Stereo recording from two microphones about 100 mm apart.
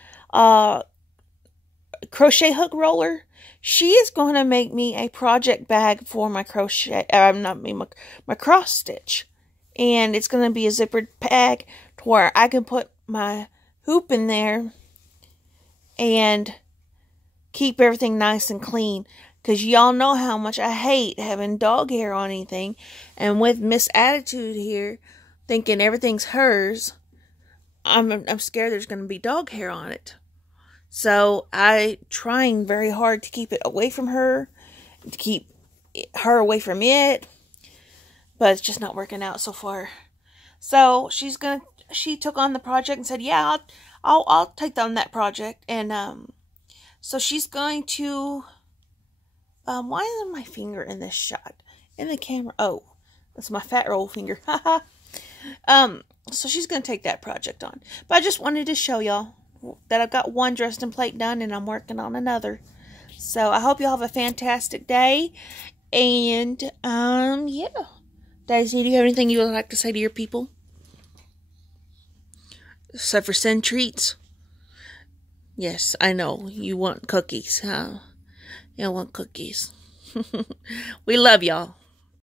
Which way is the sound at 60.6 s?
35° left (ahead or behind).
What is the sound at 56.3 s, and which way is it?
Speech, 45° left (ahead or behind).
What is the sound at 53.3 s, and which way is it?
A woman's voice, 25° left (ahead or behind).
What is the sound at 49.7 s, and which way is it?
Speech, centre (ahead or behind).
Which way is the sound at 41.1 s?
10° right (ahead or behind).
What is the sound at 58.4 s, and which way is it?
Speech, 15° left (ahead or behind).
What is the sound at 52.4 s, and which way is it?
A woman's voice, 60° left (ahead or behind).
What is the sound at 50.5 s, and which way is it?
Speech, 25° left (ahead or behind).